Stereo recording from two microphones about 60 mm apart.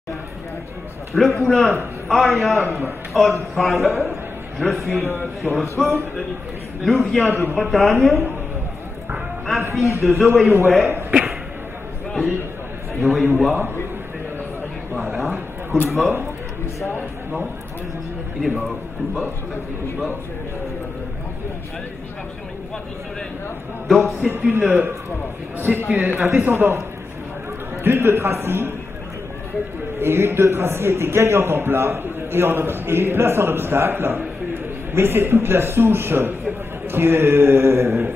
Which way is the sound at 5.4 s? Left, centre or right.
Centre.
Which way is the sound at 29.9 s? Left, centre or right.
Right.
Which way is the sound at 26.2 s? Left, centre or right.
Right.